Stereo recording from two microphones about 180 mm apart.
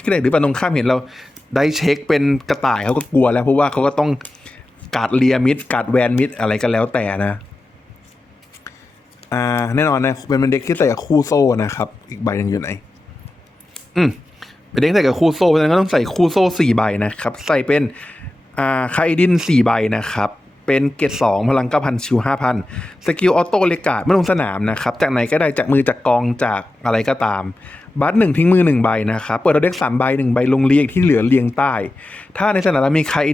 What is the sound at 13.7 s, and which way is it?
Speech, centre (ahead or behind).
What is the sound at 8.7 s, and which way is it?
Writing, 15° left (ahead or behind).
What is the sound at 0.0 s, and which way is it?
Speech, 5° left (ahead or behind).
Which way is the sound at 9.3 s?
15° left (ahead or behind).